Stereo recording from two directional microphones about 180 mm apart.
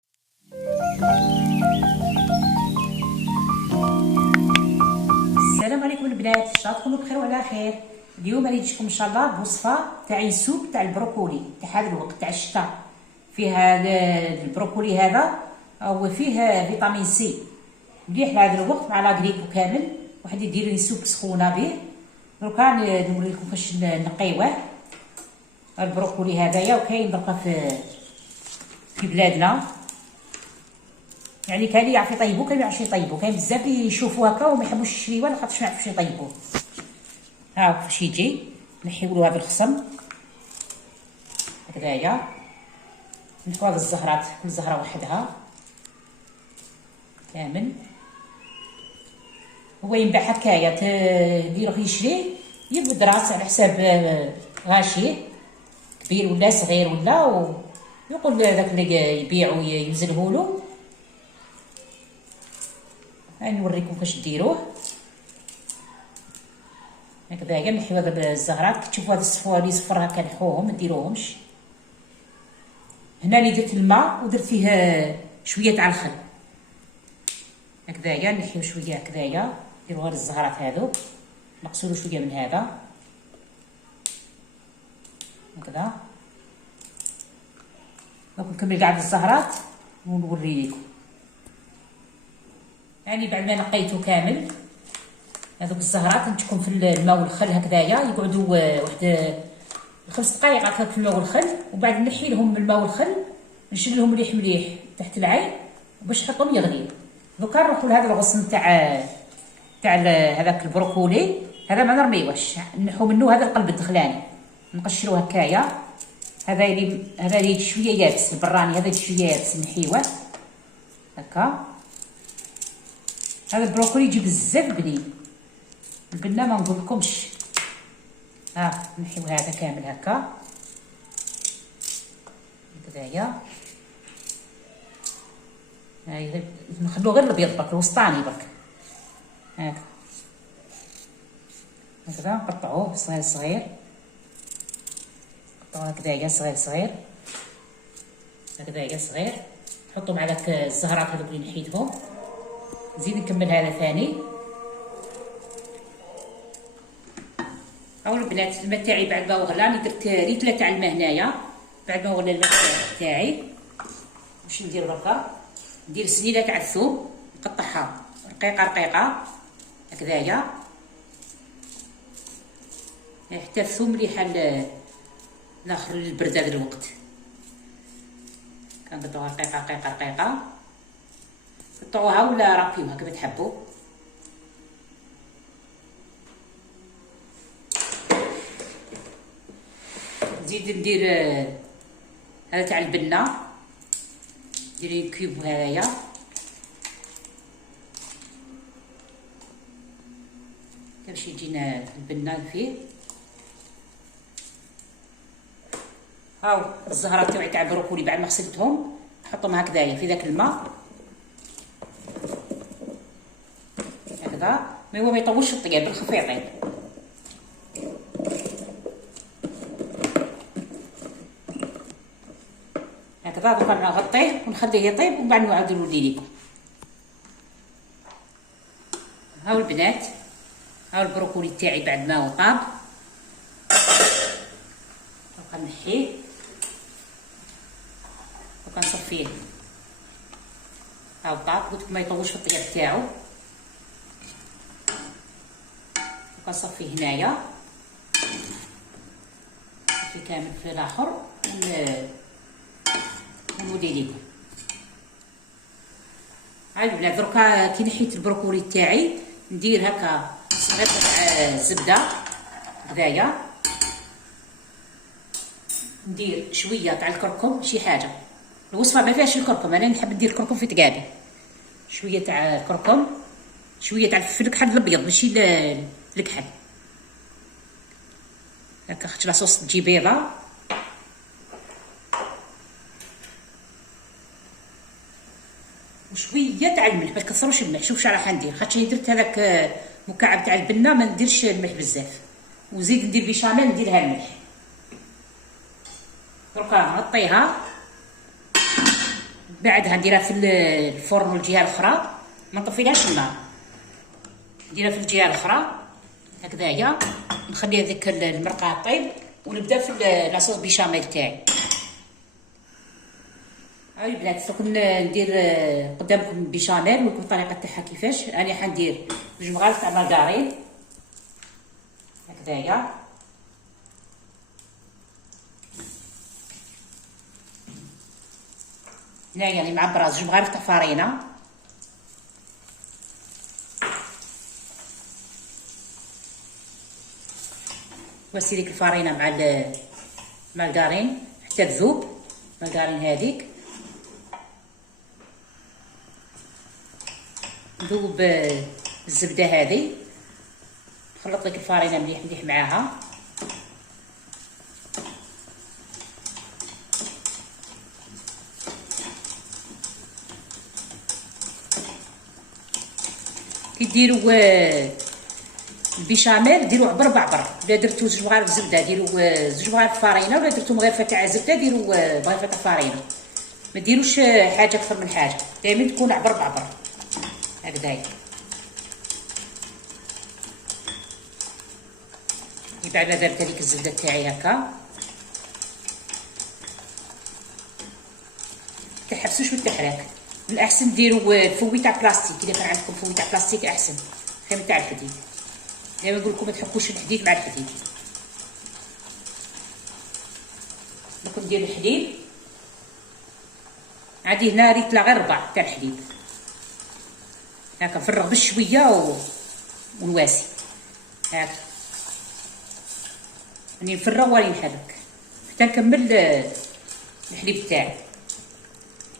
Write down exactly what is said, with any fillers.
السلام عليكم البنات، ان شاء الله تكونوا بخير وعلى خير. اليوم غادي نجيكم ان شاء الله بوصفه تاع السوب تاع البروكولي تاع هذا الوقت تاع الشتاء. فيه هذا البروكولي هذا هو فيه فيتامين سي مليح لهذا الوقت مع لاغريكو كامل. واحد يدير لي سوب سخونه به. دروكا نوري لكم فاش نقيوه البروكولي هذايا، وكاين دروكا في في بلادنا يعني كاين اللي يعرف يطيبو كاين اللي ما يعرفش يطيبو. كاين بزاف يشوفوا هكا وما يحبوش يشريوه لخاطرش ما يعرفوش يطيبوه. ها فاش يجي نحيولو هذا الخصم هكذايا، نحيو هذه الزهرات كل زهره وحدها كامل. هو ينباع هكايا اللي يروح يشريه يبد راس على حساب غاشيه كبير ولا صغير ولا، ويقول داك اللي يبيعو يوزنهولو. هاني نوريكم كيفاش ديروه هكذايا. نحيو هذا الزهرات كتشوفوا هذا الصفوه اللي صفر هكا نحوهم ما ديروهمش. هنا اللي درت الماء ودرت فيه شويه تاع الخل هكذايا. نحيو شويه هكذايا، نديرو هاد الزهرات هذوك نقصولو شويه من هذا هكذا. دونك نكمل كاع الزهرات ونوري لكم. يعني بعد ما نقيتو كامل هذوك الزهرات نتركهم في الماء والخل هكذايا، يقعدوا واحد خمس دقائق هكا في الماء والخل، وبعد نحي لهم الماء والخل نشد لهم مليح مليح تحت العين باش نحطهم يغليو. دوكا نروحو لهذا الغصن تاع تاع هذاك البروكولي هذا ما نرميوهش، نحو منه هذا القلب الدخلاني نقشروه هكايا. هذا اللي هذا اللي شويه يابس البراني، هذا شويه يابس نحيوه هكا. هذا البروكولي يجي بزاف بنين، البنه ما نقول لكمش. ها نحيو هذا كامل هكا هكذايا. هاي نخلو غير الابيض برك الوسطاني برك هكا هكذا. نقطعوه صغير صغير، نقطعوه هكذايا صغير صغير هكذايا صغير. نحطو مع داك الزهرات هذوك اللي نحيتهم. نزيد نكمل هذا ثاني. هاو البنات الماء تاعي بعد ما وغلى راني درت ريتله تاع الماء هنايا. بعد ما وغلى الماء تاعي واش ندير دركا؟ ندير سنيده تاع الثوم نقطعها رقيقه رقيقه هكذايا حتى الثوم مليح لاخر البرد هذا الوقت. كنقطعوها رقيقه رقيقه رقيقه، قطعوها ولا رابيوها كيف تحبوا. نزيد ندير هذا تاع البنه، ديري كيوب هذايا باش يجينا البنه فيه. هاو الزهرات تاعي تاع البروكولي بعد ما غسلتهم نحطهم هكذايا في ذاك الماء هكذا. ما هو ما يطولش الطياب بالخفيطين. هكذا دوكا نغطيه ونخليه يطيب ومن بعد نعاود نولي لكم. هاو البنات، هاو البروكولي تاعي بعد ما هو طاب، كنحيه وكنصفيه. هاو طاب، قلت لكم ما يطولش في الطياب تاعو، وكنصفيه هنايا في كامل في الاخر ونودي لكم. هاي البنات دركا كي نحيت البروكولي تاعي ندير هكا صغير تاع زبده هدايا، ندير شويه تاع الكركم، شي حاجه الوصفه ما فيهاش الكركم، انا نحب ندير الكركم في تقابي، شويه تاع الكركم، شويه تاع الفلفل الكحل الابيض ماشي الكحل هكا، خاطر لاصوص تجي بيضه. وشويه تاع الملح، ما تكثروش الملح، شوف شحال راح ندير، خاطر درت هذاك مكعب تاع البنه ما نديرش الملح بزاف، وزيد ندير بيشاميل نديرها الملح. دركا نغطيها، بعدها نديرها في الفرن والجهه الاخرى، ما نطفيلهاش النار، نديرها في الجهه الاخرى هكذايا، نخلي هذيك المرقه طيب، ونبدا في لاصوص بيشاميل تاعي. هاي البنات دوك ندير قدامكم بيشاميل ونقول الطريقه تاعها كيفاش. انا حندير جوج مغارف تاع مارغرين هكذايا، هنايا اللي معبره جوج مغارف تاع فارينه، واسي ديك الفارينه مع المارغرين حتى تذوب المارغرين هذيك، نذوب الزبده هذه، نخلط ديك الفارينه مليح مليح معاها، كي ديروا البيشاميل ديروه عبر بعبر، الا درتو زوج مغارف زبده ديروا زوج مغارف فارينه، ولا درتو مغرفه تاع زبده ديروا مغرفه تاع فارينه، ما ديروش حاجه اكثر من حاجه، دائما تكون عبر بعبر هكذايا. بعد ما درت هذيك الزبده تاعي هكا، تحبسوش من التحراك، من الاحسن ديروا فوي تاع بلاستيك، اذا كان عندكم فوي تاع بلاستيك احسن خير من تاع الحديد، دائما نقول لكم ما تحكوش الحديد مع الحديد. دوك ندير الحليب، عندي هنا ريتلا غير ربع تاع الحليب هكا، نفرغ بشويه و... ونواسي هكا، راني نفرغ وراني نحرك حتى نكمل الحليب تاعي.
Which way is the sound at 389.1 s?
60° right (ahead or behind).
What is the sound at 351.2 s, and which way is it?
A woman's voice, 70° right (ahead or behind).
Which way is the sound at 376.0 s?
45° right (ahead or behind).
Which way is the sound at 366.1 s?
70° right (ahead or behind).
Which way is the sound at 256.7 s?
75° right (ahead or behind).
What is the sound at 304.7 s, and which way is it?
A woman's voice, 80° right.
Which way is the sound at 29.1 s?
10° right (ahead or behind).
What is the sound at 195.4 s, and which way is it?
A woman's voice, 75° right (ahead or behind).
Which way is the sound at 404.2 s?
70° right (ahead or behind).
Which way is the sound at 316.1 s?
70° right (ahead or behind).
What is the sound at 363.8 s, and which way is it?
A woman's voice, 70° right (ahead or behind).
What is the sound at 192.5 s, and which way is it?
A woman's voice, 70° right (ahead or behind).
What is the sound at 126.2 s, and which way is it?
Speech, 5° right (ahead or behind).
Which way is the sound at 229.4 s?
70° right (ahead or behind).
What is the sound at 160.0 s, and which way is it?
A woman's voice, 75° right (ahead or behind).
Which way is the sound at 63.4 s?
35° right (ahead or behind).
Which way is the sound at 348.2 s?
70° right (ahead or behind).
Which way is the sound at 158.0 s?
80° right.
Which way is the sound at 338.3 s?
70° right (ahead or behind).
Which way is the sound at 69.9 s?
40° right (ahead or behind).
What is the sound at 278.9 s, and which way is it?
Speech, 80° right.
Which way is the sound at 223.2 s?
65° right (ahead or behind).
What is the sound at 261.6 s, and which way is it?
A woman's voice, 65° right (ahead or behind).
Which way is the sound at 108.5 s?
10° right (ahead or behind).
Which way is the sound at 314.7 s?
60° right (ahead or behind).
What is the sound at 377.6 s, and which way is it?
Speech, 50° right (ahead or behind).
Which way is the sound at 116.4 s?
10° right (ahead or behind).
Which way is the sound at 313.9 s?
70° right (ahead or behind).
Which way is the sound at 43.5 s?
35° right (ahead or behind).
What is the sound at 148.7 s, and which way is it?
A woman's voice, 35° right (ahead or behind).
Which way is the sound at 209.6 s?
90° right.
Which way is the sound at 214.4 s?
60° right (ahead or behind).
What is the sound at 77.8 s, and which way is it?
A woman's voice, 65° right (ahead or behind).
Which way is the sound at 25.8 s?
20° right (ahead or behind).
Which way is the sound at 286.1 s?
90° right.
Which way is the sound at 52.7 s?
35° right (ahead or behind).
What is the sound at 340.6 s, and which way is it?
A woman's voice, 75° right (ahead or behind).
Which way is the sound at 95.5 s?
30° right (ahead or behind).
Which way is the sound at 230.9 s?
70° right (ahead or behind).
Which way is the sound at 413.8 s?
70° right (ahead or behind).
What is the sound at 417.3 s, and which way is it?
Speech, 60° right (ahead or behind).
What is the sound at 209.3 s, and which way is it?
Speech, 80° right.